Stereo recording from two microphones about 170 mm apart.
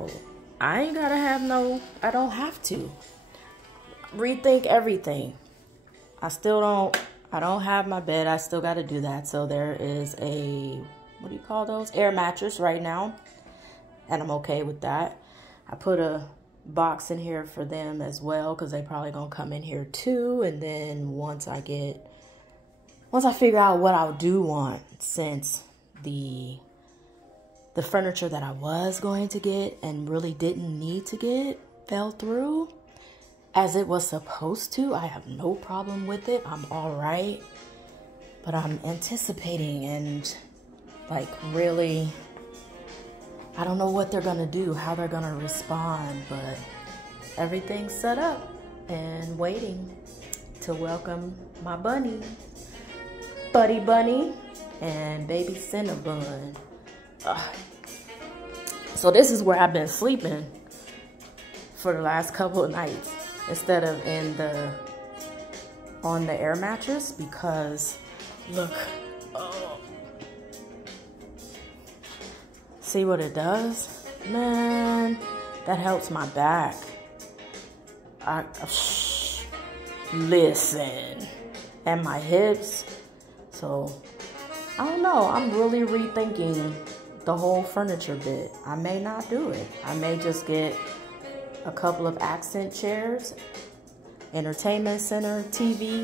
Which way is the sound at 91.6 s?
20° right (ahead or behind).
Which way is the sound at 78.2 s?
10° right (ahead or behind).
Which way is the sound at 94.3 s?
15° right (ahead or behind).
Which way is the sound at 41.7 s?
30° right (ahead or behind).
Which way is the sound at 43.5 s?
20° right (ahead or behind).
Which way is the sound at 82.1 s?
20° right (ahead or behind).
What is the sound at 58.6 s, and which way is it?
A woman's voice, 15° right (ahead or behind).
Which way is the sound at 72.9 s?
20° right (ahead or behind).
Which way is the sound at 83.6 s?
10° right (ahead or behind).